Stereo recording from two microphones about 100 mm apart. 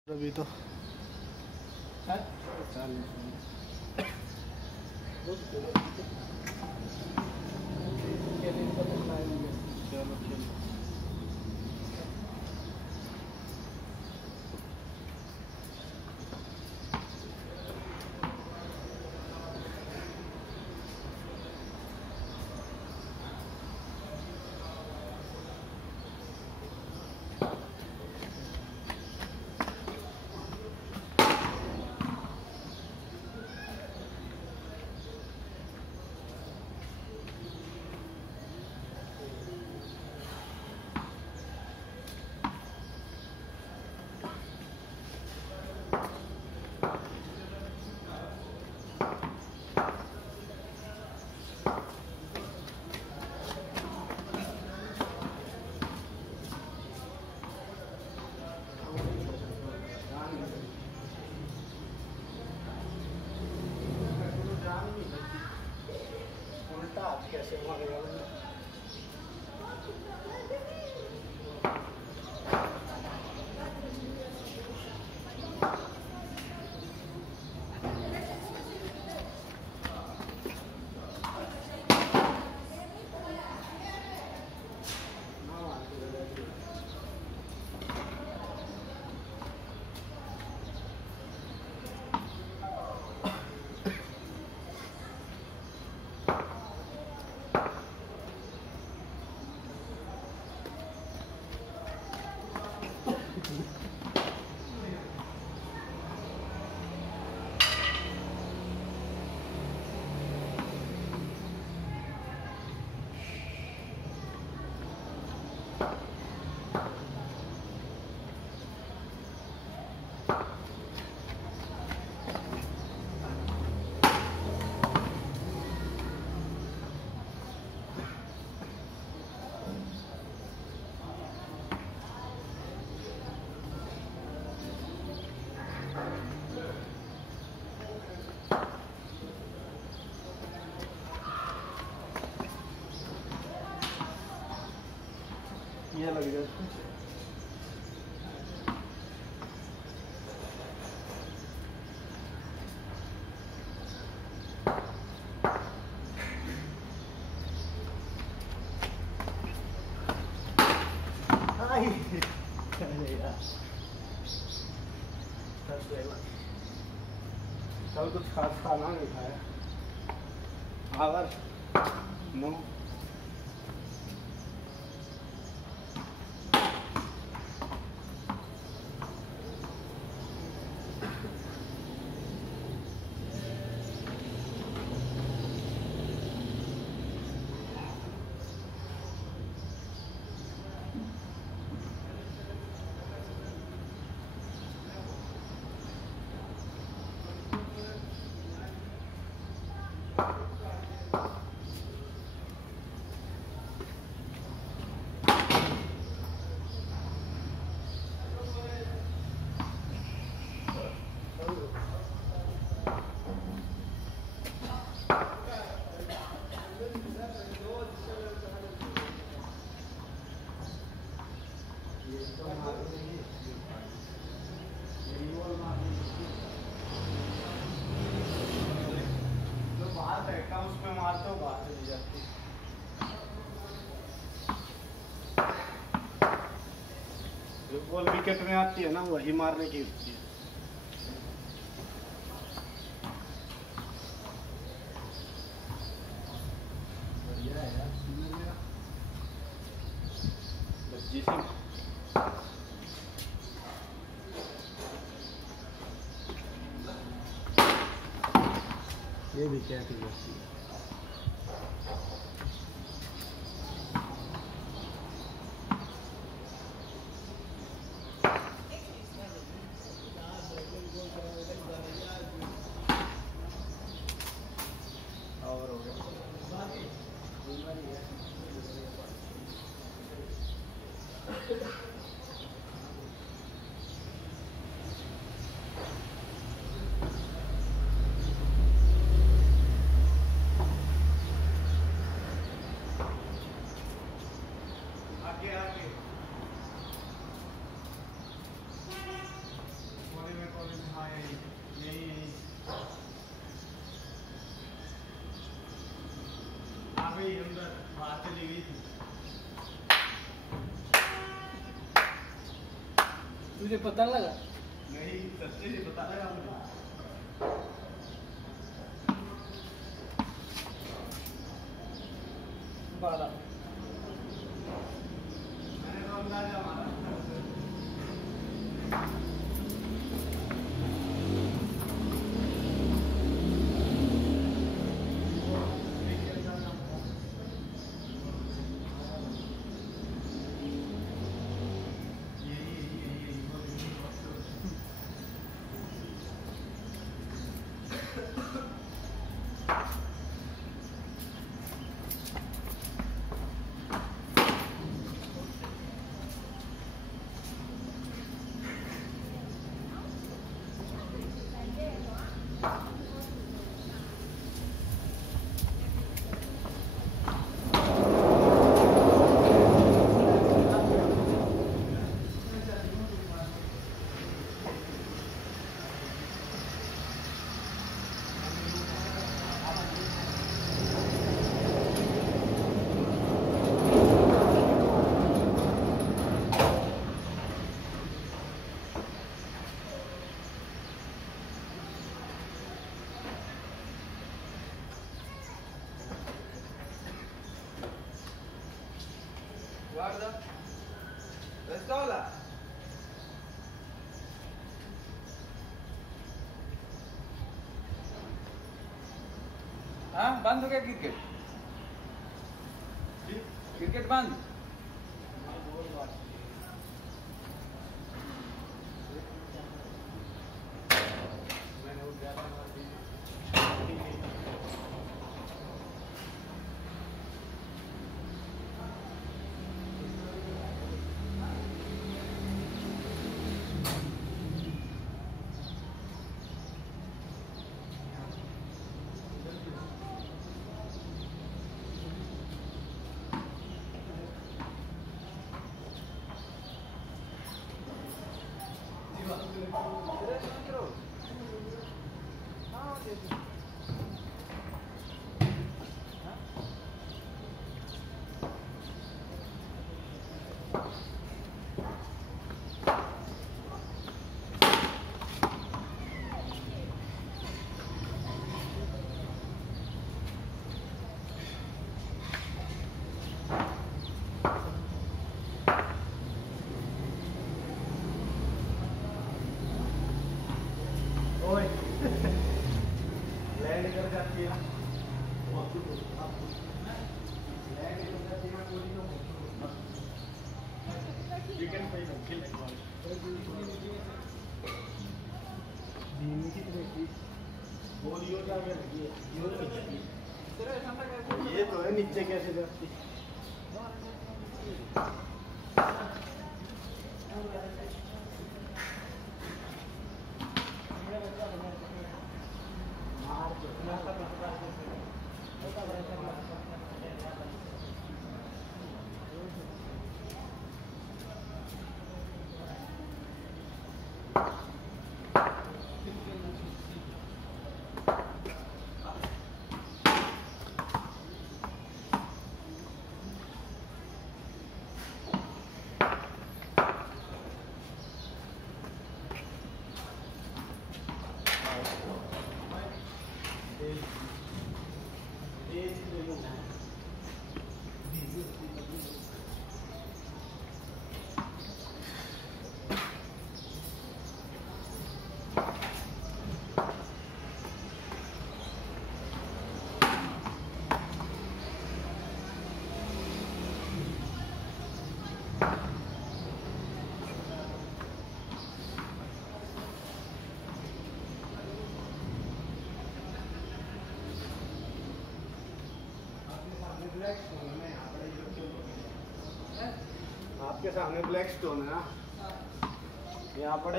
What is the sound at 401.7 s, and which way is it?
Speech, 15° right (ahead or behind).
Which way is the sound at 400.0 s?
20° right (ahead or behind).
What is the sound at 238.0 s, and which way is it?
Speech, centre (ahead or behind).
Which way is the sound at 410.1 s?
20° right (ahead or behind).